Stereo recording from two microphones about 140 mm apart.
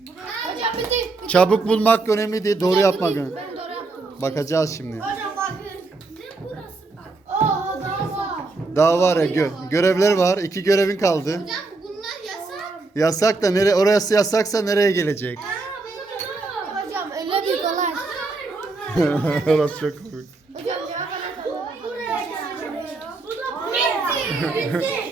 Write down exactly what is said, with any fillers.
Hocam bitti. Çabuk bulmak önemli değil. Doğru yapmak önemli. Ben doğru yaptım. Bakacağız şimdi. Hocam bakın. Ne burası bak. Aa daha var. Daha var ya. Gö- görevler var. İki görevin kaldı. Hocam bunlar yasak. Yasak da nereye? Orası yasaksa nereye gelecek? Aa, hocam öyle bir kolay. Orası çok komik. Hocam ya. Buraya gelecek. Bu da bitti. Bitti.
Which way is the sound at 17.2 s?
40° right (ahead or behind).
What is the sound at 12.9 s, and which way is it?
Speech, 25° left (ahead or behind).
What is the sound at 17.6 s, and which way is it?
Children playing, 60° right (ahead or behind).